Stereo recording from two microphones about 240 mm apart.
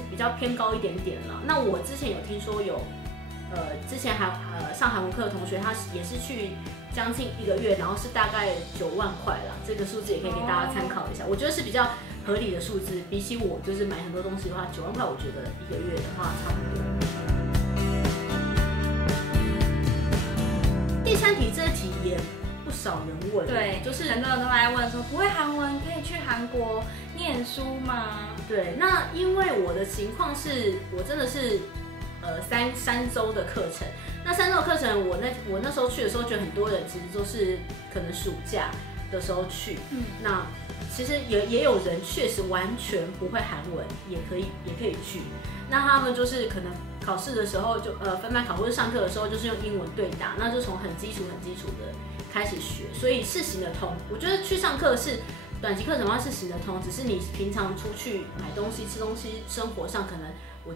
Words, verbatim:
比较偏高一点点了。那我之前有听说有，呃，之前韩呃上韩文课的同学，他也是去将近一个月，然后是大概九万块啦，这个数字也可以给大家参考一下。我觉得是比较合理的数字，比起我就是买很多东西的话，九万块我觉得一个月的话差不多。第三题这题也不少人问，对，就是很多人都来问说，不会韩文可以去韩国念书吗？对，那因为我的情况是我真的是呃三三周的课程，那三周的课程我那我那时候去的时候，觉得很多人其实都是可能暑假的时候去，嗯，那其实也也有人确实完全不会韩文，也可以也可以去，那他们就是可能考试的时候就呃分班考或者上课的时候就是用英文对答，那就从很基础很基础的开始学，所以是行得通。我觉得去上课是短期课程的话是行得通，只是你平常出去买东西、吃东西、生活上可能我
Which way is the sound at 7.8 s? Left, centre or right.
Centre.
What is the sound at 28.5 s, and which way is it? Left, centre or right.
A woman's voice, centre.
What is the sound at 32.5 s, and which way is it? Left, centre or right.
A woman's voice, centre.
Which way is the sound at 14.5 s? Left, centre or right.
Centre.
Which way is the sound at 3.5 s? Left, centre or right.
Centre.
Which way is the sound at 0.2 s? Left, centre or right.
Centre.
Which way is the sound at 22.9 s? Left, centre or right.
Centre.